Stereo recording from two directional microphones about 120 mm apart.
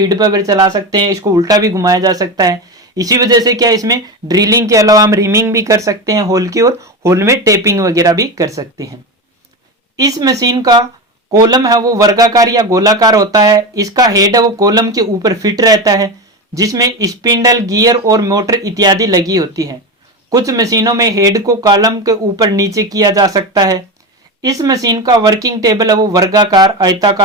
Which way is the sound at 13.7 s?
30° right (ahead or behind).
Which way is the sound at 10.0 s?
30° right (ahead or behind).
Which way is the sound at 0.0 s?
35° right (ahead or behind).